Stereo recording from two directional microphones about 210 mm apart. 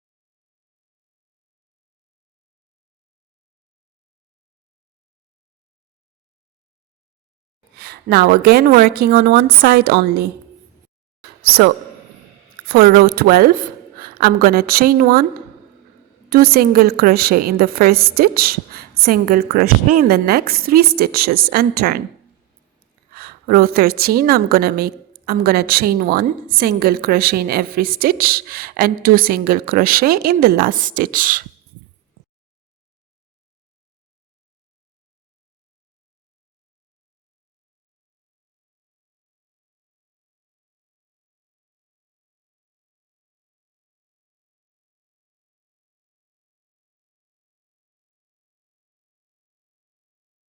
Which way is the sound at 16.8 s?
45° right (ahead or behind).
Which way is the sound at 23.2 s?
45° right (ahead or behind).